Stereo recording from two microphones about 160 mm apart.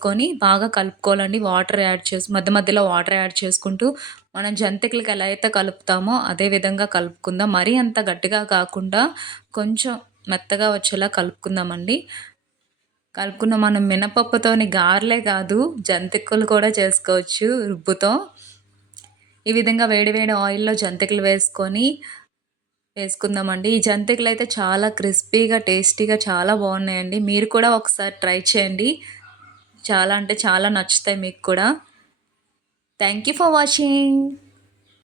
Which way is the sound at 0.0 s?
30° right (ahead or behind).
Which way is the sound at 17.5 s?
25° right (ahead or behind).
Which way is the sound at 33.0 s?
30° right (ahead or behind).